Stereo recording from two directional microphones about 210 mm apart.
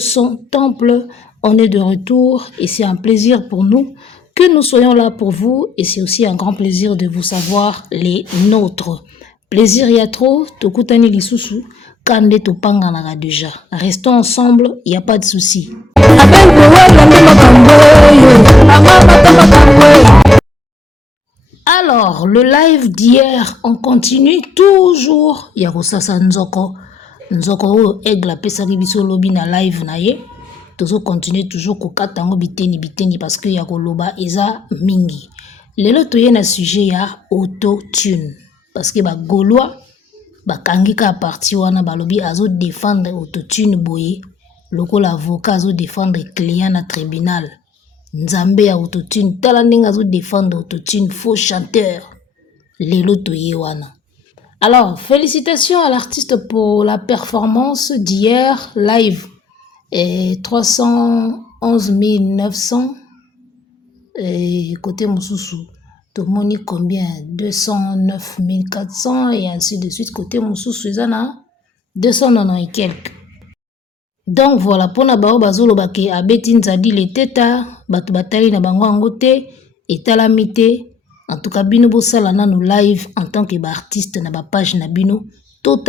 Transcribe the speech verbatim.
son temple. On est de retour et c'est un plaisir pour nous que nous soyons là pour vous et c'est aussi un grand plaisir de vous savoir les nôtres. Plaisir y a trop, tokutani lisusu, kande topangana déjà. Restons ensemble, il n'y a pas de souci. Alors, le live d'hier, on continue toujours. Yarosasa Nzoko. Nzoko egla pesari biso lobi na live na ye. Tozo continue toujours kokatango biteni biteni parce que ya koloba eza mingi. Lelo toye na sujet ya auto-tune. Parce que ba Gaulois ba kangika parti wana balobi azo défendre auto-tune boye. Loko l'avocat azo défendre client na tribunal. Nzambe ya autotune tala ndenge azo défendre autotune faux chanteur lelo toye wana. Alors félicitations à l'artiste pour la performance d'hier live et trois cent onze mille neuf cents et côté Moussousou tout le monde combien deux cent neuf mille quatre cents et ainsi de suite côté Moussousou ezana deux cents et quelques. Donc voilà, pour na bao bazolo bake abeti nzadi le teta batu batali na bango angote etalamite en tout cas bino bosala na no live en tant que ba artiste na ba page na bino tota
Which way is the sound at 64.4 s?
20° left (ahead or behind).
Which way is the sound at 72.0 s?
25° left (ahead or behind).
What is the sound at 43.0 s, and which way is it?
A woman's voice, 35° left (ahead or behind).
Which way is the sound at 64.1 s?
20° left (ahead or behind).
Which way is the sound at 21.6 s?
35° left (ahead or behind).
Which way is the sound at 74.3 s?
30° left (ahead or behind).